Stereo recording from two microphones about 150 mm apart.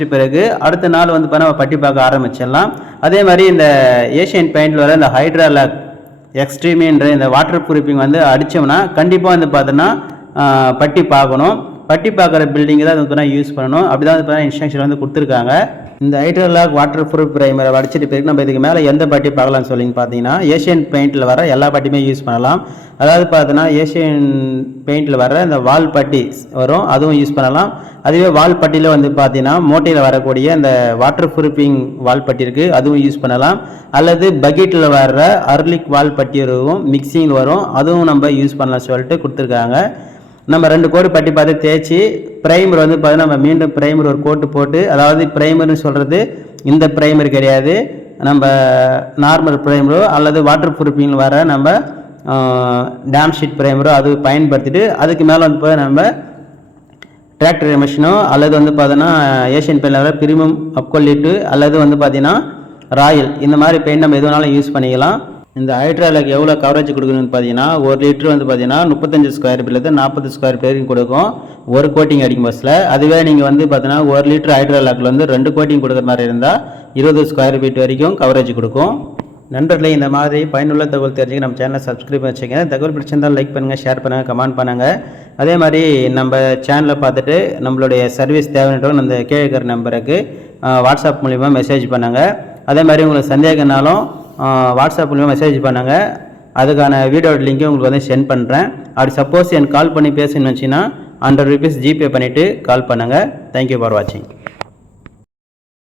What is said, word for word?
பிறகு அடுத்த நாள் வந்து நம்ம பட்டி பார்க்க ஆரம்பிச்சிடலாம். அதே மாதிரி இந்த ஏஷியன் பெயிண்டில் வர இந்த ஹைட்ராலாக் எக்ஸ்ட்ரீமின்ற இந்த வாட்டர் ப்ரூஃபிங் வந்து அடித்தோம்னா கண்டிப்பாக வந்து பார்த்தோன்னா பட்டி பார்க்கணும். பட்டி பார்க்குற பில்டிங் தான் அது வந்து யூஸ் பண்ணணும். அப்படி தான் வந்து பார்த்தீங்கன்னா இன்ஸ்ட்ரக்ஷன் வந்து கொடுத்துருக்காங்க. இந்த ஹைட்ராலாக் வாட்டர் ப்ரூஃப் ப்ரைமரை அடிச்சிட்டு பிறகு நம்ம இதுக்கு மேலே எந்த பட்டி பார்க்கலாம்னு சொல்லிங்க பார்த்தீங்கன்னா ஏஷியன் பெயிண்டில் வர எல்லா பட்டியுமே யூஸ் பண்ணலாம். அதாவது பார்த்தோன்னா ஏஷியன் பெயிண்டில் வர இந்த வால் பட்டி வரும், அதுவும் யூஸ் பண்ணலாம். அதுவே வால் பட்டியில் வந்து பார்த்தீங்கன்னா மோட்டையில் வரக்கூடிய இந்த வாட்டர் ப்ரூஃபிங் வால் பட்டி இருக்குது, அதுவும் யூஸ் பண்ணலாம். அல்லது பக்கெட்டில் வர்ற அர்லிக் வால் பட்டி இருக்கும், மிக்சிங் வரும், அதுவும் நம்ம யூஸ் பண்ணலாம் சொல்லிட்டு கொடுத்துருக்காங்க. நம்ம ரெண்டு கோடு பட்டி பார்த்து தேய்ச்சி ப்ரைமர் வந்து பார்த்தீங்கன்னா நம்ம மீண்டும் ப்ரைமர் ஒரு கோட்டு போட்டு, அதாவது ப்ரைமர்னு சொல்கிறது இந்த ப்ரைமர் கிடையாது, நம்ம நார்மல் ப்ரைமரோ அல்லது வாட்டர் ப்ரூஃபிங் வர நம்ம டேம் ஷீட் ப்ரைமரோ அது பயன்படுத்திட்டு அதுக்கு மேலே வந்து போய் நம்ம டிராக்டர் மிஷினோ அல்லது வந்து பார்த்தீங்கன்னா ஏஷியன் பெயிண்டில் வர பிரீமியம் அப்கோலிட்டு அல்லது வந்து பார்த்தீங்கன்னா ராயல் இந்த மாதிரி பெயிண்ட் நம்ம எது வேணாலும் யூஸ் பண்ணிக்கலாம். இந்த ஹைட்ராலாக் எவ்வளோ கவரேஜ் கொடுக்கணும்னு பார்த்தீங்கன்னா ஒரு லிட்டர் வந்து பார்த்தீங்கன்னா முப்பத்தஞ்சு ஸ்கொயர் ஃபீட்லேருந்து நாற்பது ஸ்கொயர் ஃபீட் கொடுக்கும் ஒரு கோட்டிங் அடிக்கும் பஸ்ஸில். அதுவே நீங்கள் வந்து பார்த்தீங்கன்னா ஒரு லிட்டர் ஹைட்ராலாக்கில் வந்து ரெண்டு கோட்டிங் கொடுக்குற மாதிரி இருந்தால் இருபது ஸ்கொயர் ஃபீட் வரைக்கும் கவரேஜ் கொடுக்கும். நண்பர்களே, இந்த மாதிரி பயனுள்ள தகவல் தெரிஞ்சுக்க நம்ம சேனலை சப்ஸ்கிரைப் வச்சுங்க. தகவல் பிடிச்சிருந்தால் லைக் பண்ணுங்கள், ஷேர் பண்ணுங்கள், கமெண்ட் பண்ணுங்கள். அதே மாதிரி நம்ம சேனலை பார்த்துட்டு நம்மளுடைய சர்வீஸ் தேவைன்றவங்க அந்த கீழே இருக்கிற நம்பருக்கு வாட்ஸ்அப் மூலிமா மெசேஜ் பண்ணுங்கள். அதே மாதிரி உங்களுக்கு சந்தேகனாலும் வாட்ஸ்அப் மூலிமா மெசேஜ் பண்ணுங்கள். அதுக்கான வீடியோ லிங்க்கு உங்களுக்கு வந்து சென்ட் பண்ணுறேன். அப்படி சப்போஸ் எனக்கு கால் பண்ணி பேசணும்னு வச்சிங்கன்னா ஹண்ட்ரட் ருபீஸ் ஜிபே பண்ணிவிட்டு கால் பண்ணுங்கள். தேங்க்யூ ஃபார் வாட்சிங்.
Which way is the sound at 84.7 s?
15° left (ahead or behind).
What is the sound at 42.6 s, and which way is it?
A man's voice, 20° left (ahead or behind).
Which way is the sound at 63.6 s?
20° left (ahead or behind).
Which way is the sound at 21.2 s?
20° left (ahead or behind).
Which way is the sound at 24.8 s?
20° left (ahead or behind).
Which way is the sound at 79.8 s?
15° left (ahead or behind).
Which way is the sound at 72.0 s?
20° left (ahead or behind).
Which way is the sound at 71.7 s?
35° left (ahead or behind).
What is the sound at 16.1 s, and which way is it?
A man's voice, 20° left (ahead or behind).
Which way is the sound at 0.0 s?
5° left (ahead or behind).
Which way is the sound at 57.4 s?
25° left (ahead or behind).